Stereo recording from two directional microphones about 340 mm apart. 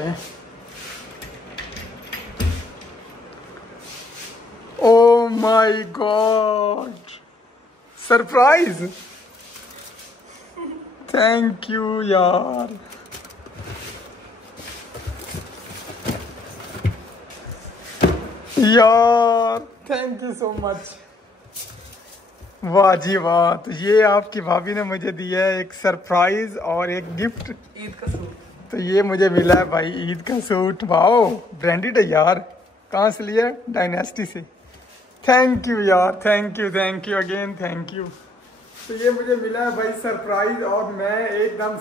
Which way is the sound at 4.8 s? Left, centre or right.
Centre.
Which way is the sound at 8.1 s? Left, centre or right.
Centre.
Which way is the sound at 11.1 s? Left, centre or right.
Centre.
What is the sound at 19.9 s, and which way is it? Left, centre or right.
Speech, centre.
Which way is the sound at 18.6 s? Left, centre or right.
Centre.